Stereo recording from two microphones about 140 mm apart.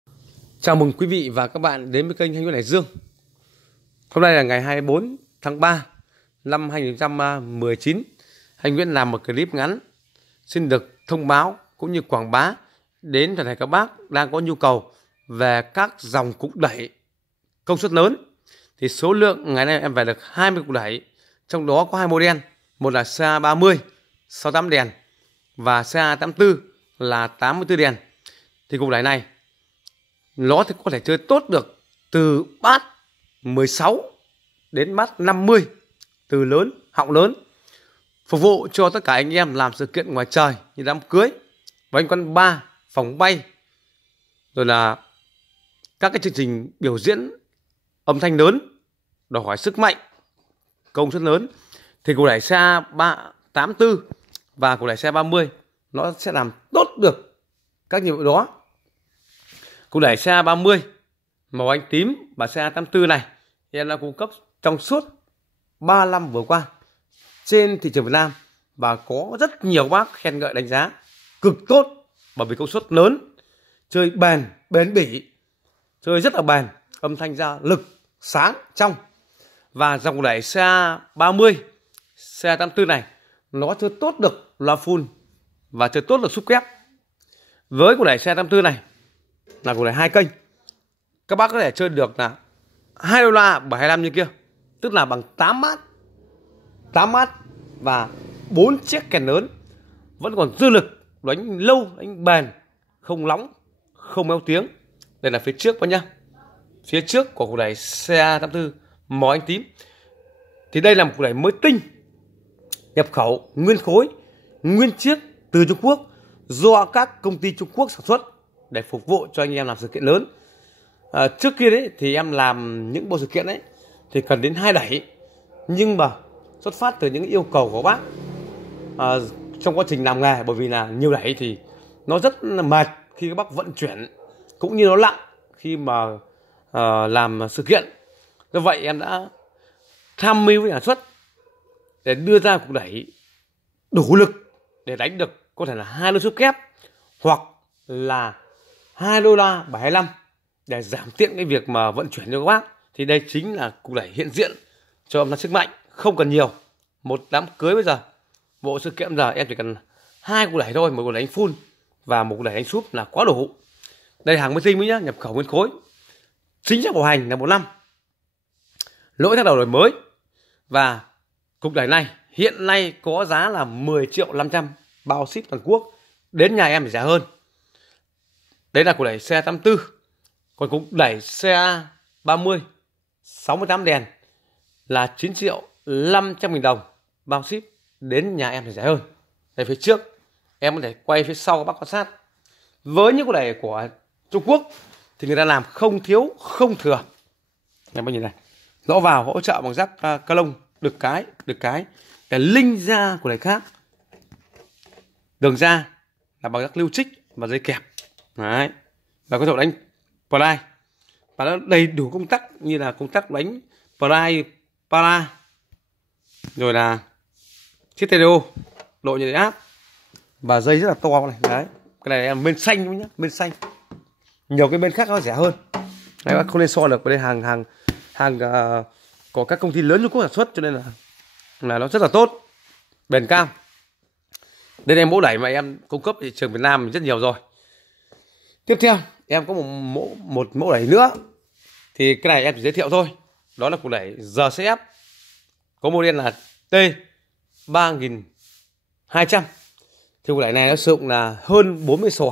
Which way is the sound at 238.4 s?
30° left (ahead or behind).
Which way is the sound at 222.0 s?
5° left (ahead or behind).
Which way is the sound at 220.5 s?
35° left (ahead or behind).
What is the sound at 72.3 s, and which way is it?
A man's voice, 5° left (ahead or behind).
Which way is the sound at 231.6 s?
5° left (ahead or behind).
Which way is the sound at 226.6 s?
35° right (ahead or behind).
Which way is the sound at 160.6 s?
5° left (ahead or behind).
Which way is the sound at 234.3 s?
30° left (ahead or behind).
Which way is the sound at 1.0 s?
25° right (ahead or behind).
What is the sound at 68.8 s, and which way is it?
Speech, 25° left (ahead or behind).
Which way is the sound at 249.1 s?
15° left (ahead or behind).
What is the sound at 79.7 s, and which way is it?
A man's voice, 5° left (ahead or behind).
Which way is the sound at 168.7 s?
20° left (ahead or behind).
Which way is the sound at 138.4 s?
15° left (ahead or behind).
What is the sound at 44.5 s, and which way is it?
Speech, centre (ahead or behind).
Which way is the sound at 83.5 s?
30° left (ahead or behind).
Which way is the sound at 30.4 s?
5° right (ahead or behind).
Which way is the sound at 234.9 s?
10° left (ahead or behind).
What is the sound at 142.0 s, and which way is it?
Speech, 15° left (ahead or behind).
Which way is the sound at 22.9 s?
Centre (ahead or behind).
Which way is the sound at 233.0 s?
10° left (ahead or behind).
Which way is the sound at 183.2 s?
15° left (ahead or behind).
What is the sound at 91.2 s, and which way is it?
A man's voice, 5° left (ahead or behind).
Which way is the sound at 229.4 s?
40° right (ahead or behind).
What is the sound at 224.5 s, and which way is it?
Speech, 30° left (ahead or behind).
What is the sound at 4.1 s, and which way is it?
A man's voice, 10° right (ahead or behind).